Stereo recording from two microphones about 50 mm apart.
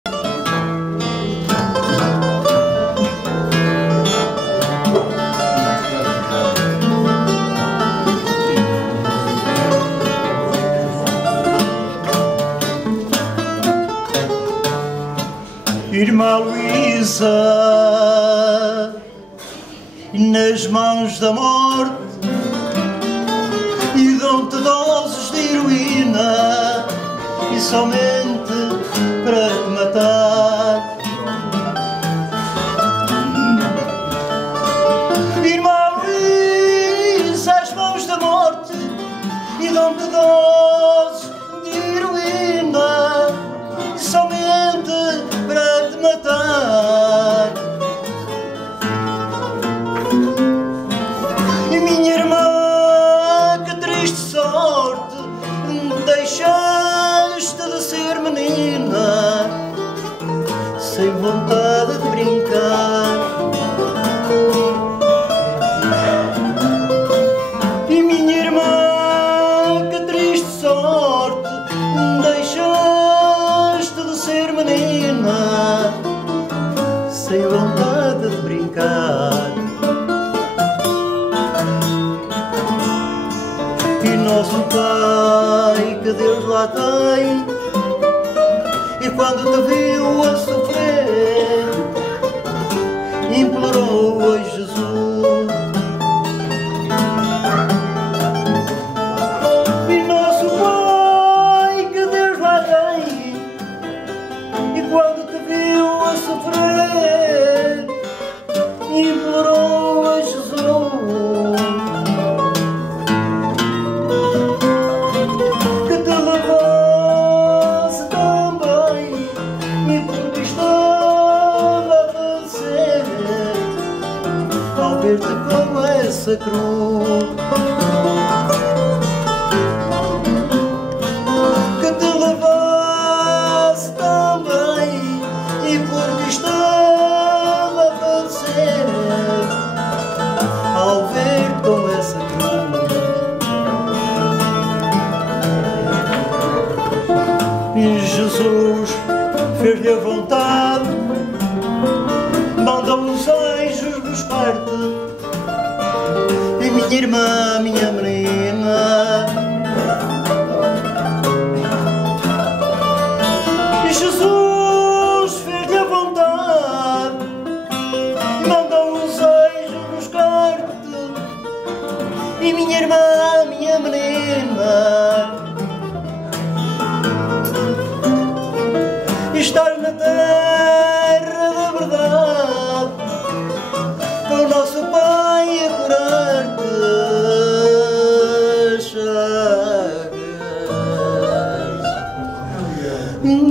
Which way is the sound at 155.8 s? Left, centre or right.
Left.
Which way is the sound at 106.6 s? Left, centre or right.
Right.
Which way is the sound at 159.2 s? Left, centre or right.
Left.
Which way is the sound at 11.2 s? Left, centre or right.
Centre.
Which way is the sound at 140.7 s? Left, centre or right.
Centre.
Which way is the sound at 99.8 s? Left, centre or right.
Centre.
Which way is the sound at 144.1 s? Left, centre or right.
Left.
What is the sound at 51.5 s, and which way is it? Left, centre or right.
Music, centre.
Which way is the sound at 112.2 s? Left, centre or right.
Centre.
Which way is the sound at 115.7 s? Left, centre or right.
Right.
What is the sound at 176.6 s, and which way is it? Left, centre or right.
Music, left.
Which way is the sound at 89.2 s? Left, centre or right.
Centre.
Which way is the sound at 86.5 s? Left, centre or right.
Centre.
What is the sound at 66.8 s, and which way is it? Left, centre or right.
Music, left.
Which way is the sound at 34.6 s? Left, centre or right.
Left.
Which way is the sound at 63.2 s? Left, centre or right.
Left.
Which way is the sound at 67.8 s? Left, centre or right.
Centre.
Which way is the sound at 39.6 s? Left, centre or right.
Centre.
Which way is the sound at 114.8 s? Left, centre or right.
Right.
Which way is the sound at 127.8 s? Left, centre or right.
Centre.